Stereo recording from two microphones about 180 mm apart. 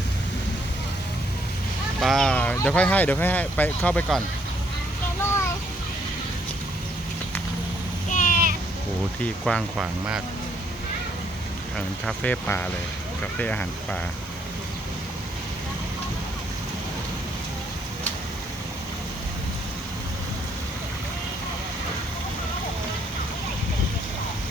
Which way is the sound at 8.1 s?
45° left (ahead or behind).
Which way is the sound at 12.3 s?
10° left (ahead or behind).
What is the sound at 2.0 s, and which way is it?
Speech, centre (ahead or behind).